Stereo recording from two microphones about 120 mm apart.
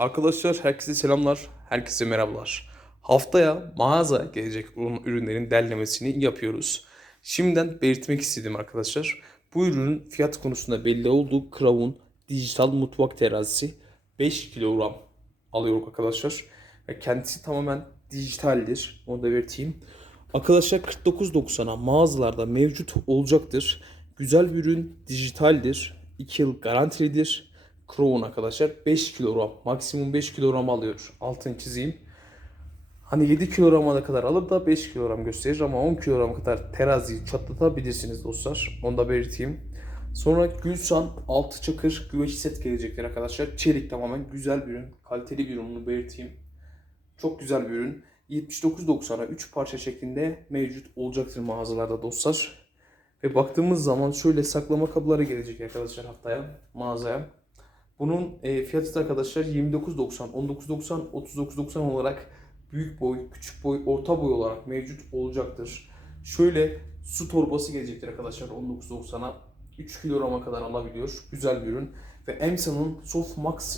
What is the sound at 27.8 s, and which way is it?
Speech, 50° right (ahead or behind).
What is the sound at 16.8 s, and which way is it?
Speech, 25° right (ahead or behind).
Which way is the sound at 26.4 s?
40° right (ahead or behind).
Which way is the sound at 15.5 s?
45° right (ahead or behind).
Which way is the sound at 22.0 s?
80° right.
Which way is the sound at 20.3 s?
90° right.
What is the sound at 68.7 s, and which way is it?
Speech, 15° right (ahead or behind).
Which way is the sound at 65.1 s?
20° right (ahead or behind).